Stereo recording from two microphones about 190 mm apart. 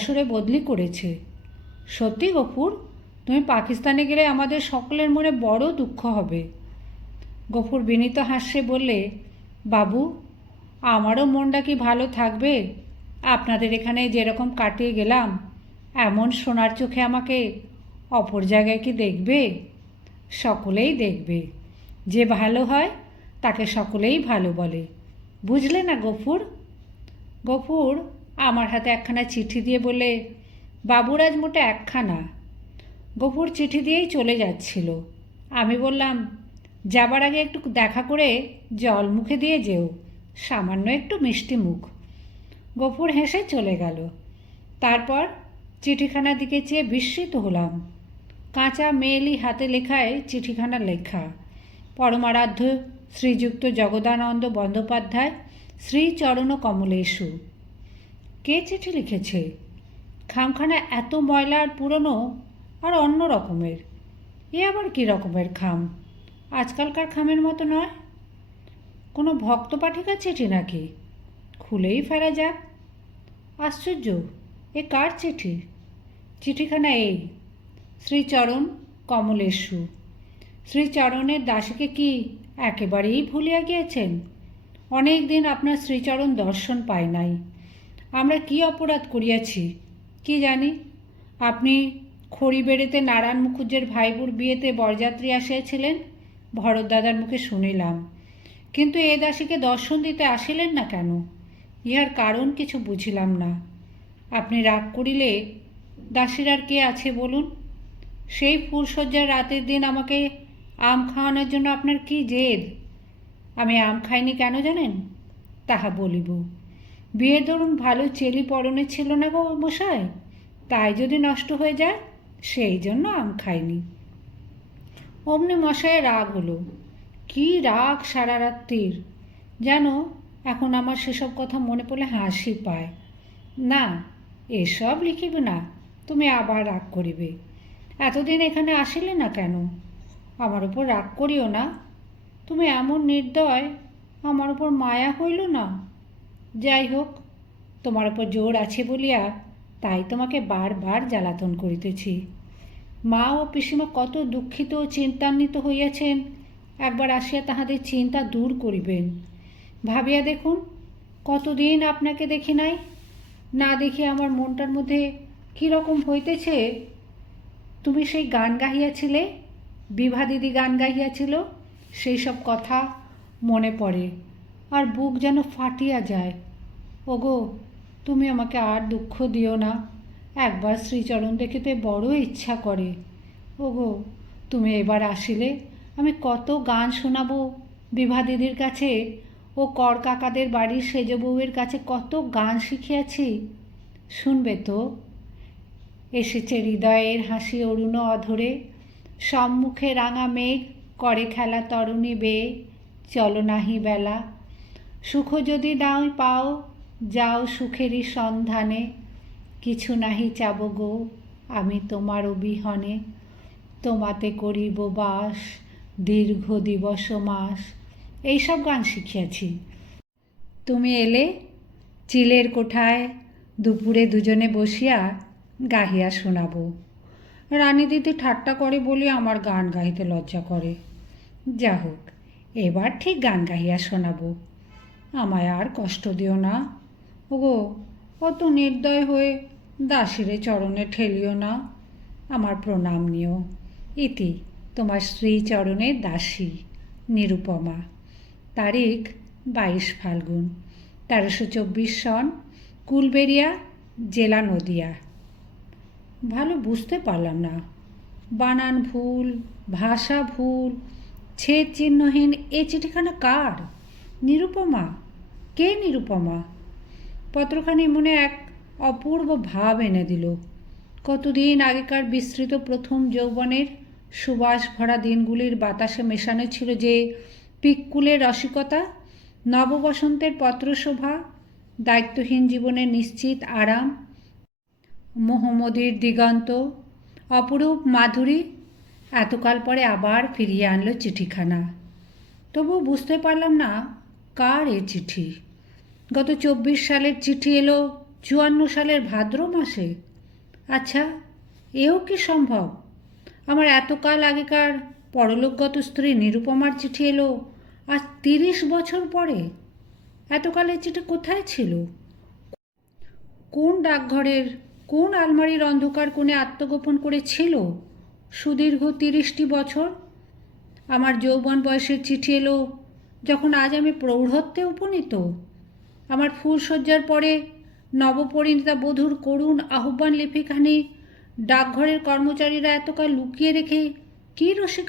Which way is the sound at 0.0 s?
35° left (ahead or behind).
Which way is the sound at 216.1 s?
35° left (ahead or behind).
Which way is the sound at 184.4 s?
35° left (ahead or behind).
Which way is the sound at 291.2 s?
60° left (ahead or behind).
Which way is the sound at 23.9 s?
40° left (ahead or behind).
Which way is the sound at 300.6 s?
60° left (ahead or behind).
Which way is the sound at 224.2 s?
35° left (ahead or behind).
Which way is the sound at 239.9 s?
35° left (ahead or behind).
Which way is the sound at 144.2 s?
45° left (ahead or behind).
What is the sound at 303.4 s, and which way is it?
A woman's voice, 40° left (ahead or behind).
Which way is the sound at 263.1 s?
40° left (ahead or behind).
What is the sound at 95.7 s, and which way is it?
A woman's voice, 40° left (ahead or behind).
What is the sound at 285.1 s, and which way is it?
A man's voice, 40° left (ahead or behind).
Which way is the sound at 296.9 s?
40° left (ahead or behind).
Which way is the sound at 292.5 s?
40° left (ahead or behind).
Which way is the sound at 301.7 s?
40° left (ahead or behind).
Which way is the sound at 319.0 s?
40° left (ahead or behind).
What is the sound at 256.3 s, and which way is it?
A woman's voice, 40° left (ahead or behind).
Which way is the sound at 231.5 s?
40° left (ahead or behind).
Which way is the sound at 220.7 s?
35° left (ahead or behind).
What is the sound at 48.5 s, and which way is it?
A woman's voice, 40° left (ahead or behind).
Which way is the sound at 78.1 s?
45° left (ahead or behind).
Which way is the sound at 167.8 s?
40° left (ahead or behind).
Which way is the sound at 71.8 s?
40° left (ahead or behind).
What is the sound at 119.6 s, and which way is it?
A woman's voice, 40° left (ahead or behind).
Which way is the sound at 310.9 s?
40° left (ahead or behind).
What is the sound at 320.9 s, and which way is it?
Speech, 45° left (ahead or behind).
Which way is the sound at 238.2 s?
35° left (ahead or behind).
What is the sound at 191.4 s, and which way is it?
A woman's voice, 35° left (ahead or behind).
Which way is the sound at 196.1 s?
40° left (ahead or behind).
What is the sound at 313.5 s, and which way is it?
Speech, 45° left (ahead or behind).